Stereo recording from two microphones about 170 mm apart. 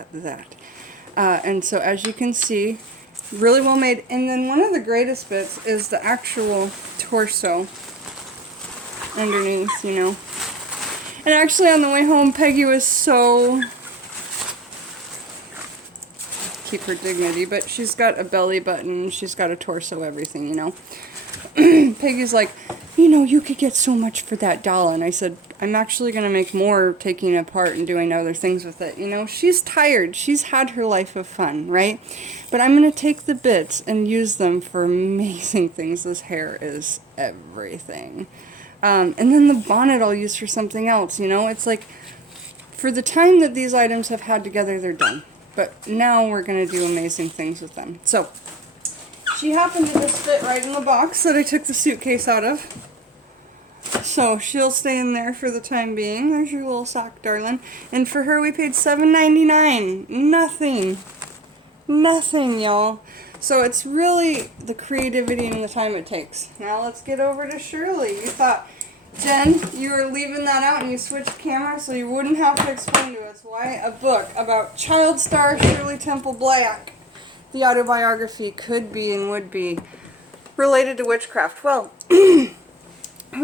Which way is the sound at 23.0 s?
45° right (ahead or behind).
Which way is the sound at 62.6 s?
35° right (ahead or behind).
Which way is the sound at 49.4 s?
45° right (ahead or behind).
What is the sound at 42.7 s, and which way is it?
Speech, 50° right (ahead or behind).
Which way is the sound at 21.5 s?
60° right (ahead or behind).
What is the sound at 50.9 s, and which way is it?
A woman's voice, 55° right (ahead or behind).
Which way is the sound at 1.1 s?
50° right (ahead or behind).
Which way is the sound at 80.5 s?
Centre (ahead or behind).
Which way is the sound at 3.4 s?
65° right (ahead or behind).